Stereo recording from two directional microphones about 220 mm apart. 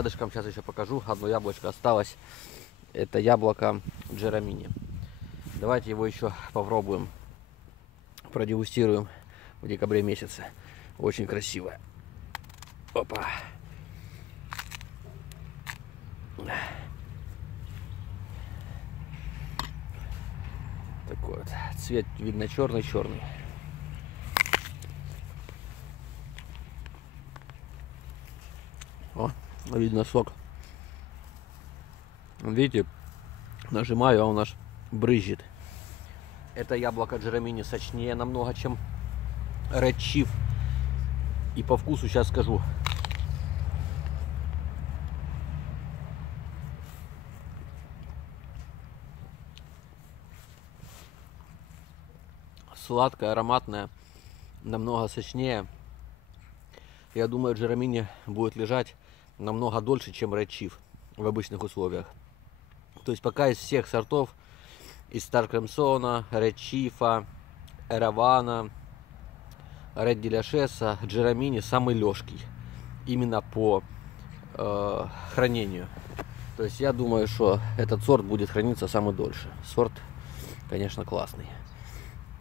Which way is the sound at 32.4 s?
5° left (ahead or behind).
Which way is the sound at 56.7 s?
5° right (ahead or behind).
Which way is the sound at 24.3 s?
30° left (ahead or behind).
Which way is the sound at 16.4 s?
5° left (ahead or behind).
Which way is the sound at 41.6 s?
Centre (ahead or behind).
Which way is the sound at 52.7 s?
5° right (ahead or behind).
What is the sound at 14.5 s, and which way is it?
Crackle, centre (ahead or behind).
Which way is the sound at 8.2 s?
5° left (ahead or behind).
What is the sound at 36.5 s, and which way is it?
Speech, 10° left (ahead or behind).